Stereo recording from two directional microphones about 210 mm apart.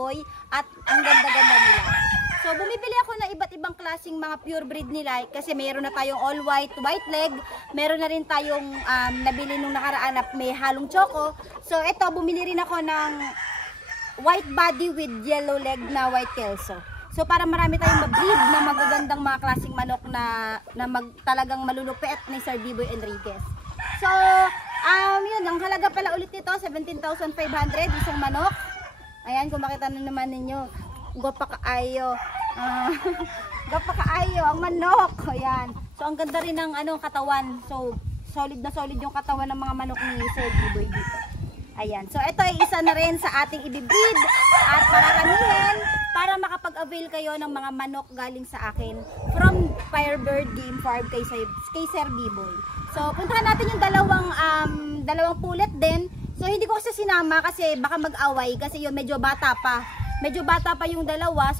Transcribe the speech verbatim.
at ang ganda-ganda nila. So, bumibili ako ng iba't ibang klaseng mga pure breed nila kasi mayroon na tayong all white, white leg. Meron na rin tayong um, nabili nung nakaraan na may halong choco. So, ito, bumili rin ako ng white body with yellow leg na white kelso. So, para marami tayong ma-breed na magagandang mga klaseng manok na, na mag, talagang malulupit ni Sir Biboy Enriquez. So, um, yun, ang halaga pala ulit nito, seventeen thousand five hundred, isang manok. Ayan, kung makita na naman ninyo. Gopa kaayo. Uh, Gopa kaayo ang manok. Ayan. So ang ganda rin ng ano katawan. So solid na solid yung katawan ng mga manok ni Sir Biboy dito. Ayan. So ito ay isa na rin sa ating i-breed at pararamihin para makapag-avail kayo ng mga manok galing sa akin from Firebird Game Farm kay Sir, kay Sir Biboy. So puntahan natin yung dalawang um, dalawang pulet din. So hindi ko kasi sinama kasi baka mag-away kasi yun medyo bata pa. Medyo bata pa yung dalawa.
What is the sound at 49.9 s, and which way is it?
Speech, 5° left (ahead or behind).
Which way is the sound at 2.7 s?
Centre (ahead or behind).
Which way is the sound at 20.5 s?
5° left (ahead or behind).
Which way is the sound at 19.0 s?
5° left (ahead or behind).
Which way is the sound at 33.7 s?
5° left (ahead or behind).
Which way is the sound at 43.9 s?
20° right (ahead or behind).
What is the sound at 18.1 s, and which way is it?
Chicken, 15° right (ahead or behind).